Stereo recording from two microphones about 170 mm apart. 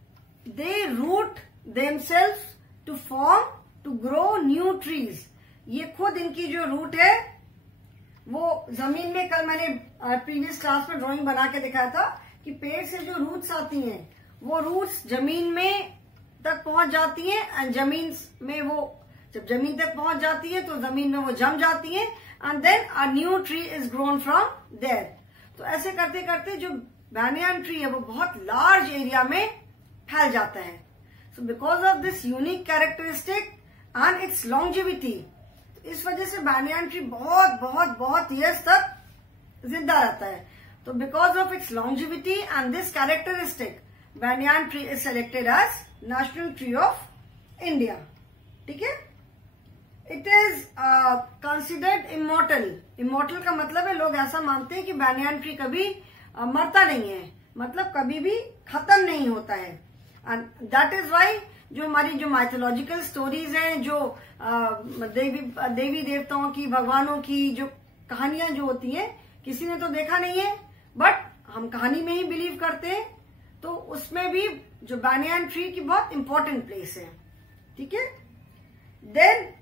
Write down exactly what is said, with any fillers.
They root themselves to form, to grow new trees. ये खुद इनकी जो रूट है वो जमीन में, कल मैंने प्रीवियस क्लास में ड्राइंग बना के दिखाया था कि पेड़ से जो रूट्स आती हैं वो रूट्स जमीन में तक पहुंच जाती हैं एंड जमीन में वो जब जमीन तक पहुंच जाती है तो जमीन में वो जम जाती है and then a new tree is grown from there. तो ऐसे करते करते जो बैनियन ट्री है वो बहुत लार्ज एरिया में फैल जाता है. So because of this unique characteristic and it's longevity, इस वजह से बैनियन ट्री बहुत बहुत बहुत ईयर्स तक जिंदा रहता है. तो because of its longevity and this characteristic, banyan tree is selected as national tree of India. ठीक है. It is considered immortal. Immortal का मतलब है लोग ऐसा मानते हैं कि बैनियन ट्री कभी uh, मरता नहीं है, मतलब कभी भी खत्म नहीं होता है. एंड दैट इज वाई जो हमारी जो माइथोलॉजिकल स्टोरीज हैं, जो uh, देवी देवी देवताओं की, भगवानों की जो कहानियां जो होती हैं, किसी ने तो देखा नहीं है बट हम कहानी में ही बिलीव करते हैं. तो उसमें भी जो बैनियन ट्री की बहुत इंपॉर्टेंट प्लेस है. ठीक है. देन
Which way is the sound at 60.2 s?
5° left (ahead or behind).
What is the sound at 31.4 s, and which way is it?
A woman's voice, 5° left (ahead or behind).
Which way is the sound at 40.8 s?
Centre (ahead or behind).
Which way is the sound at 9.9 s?
20° left (ahead or behind).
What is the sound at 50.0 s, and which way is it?
Speech, centre (ahead or behind).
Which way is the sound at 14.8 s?
5° left (ahead or behind).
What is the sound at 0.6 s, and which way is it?
A woman's voice, centre (ahead or behind).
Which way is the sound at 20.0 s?
Centre (ahead or behind).